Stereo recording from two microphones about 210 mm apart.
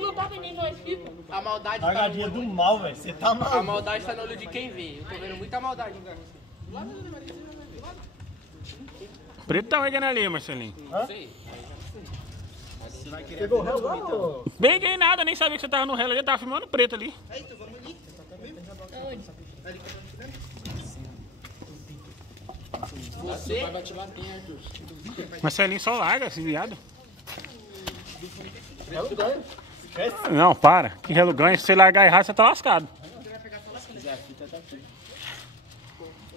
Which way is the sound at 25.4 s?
15° right (ahead or behind).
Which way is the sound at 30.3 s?
15° right (ahead or behind).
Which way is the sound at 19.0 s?
45° right (ahead or behind).